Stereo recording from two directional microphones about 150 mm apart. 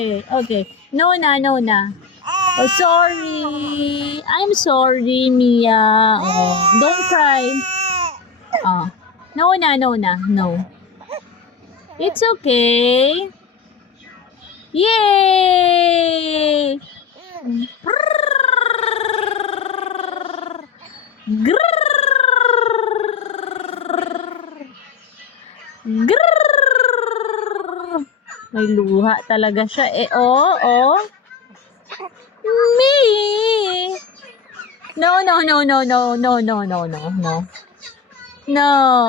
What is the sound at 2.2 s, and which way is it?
A child's voice, 30° right (ahead or behind).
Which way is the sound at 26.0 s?
40° left (ahead or behind).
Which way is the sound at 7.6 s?
45° right (ahead or behind).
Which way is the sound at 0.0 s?
40° left (ahead or behind).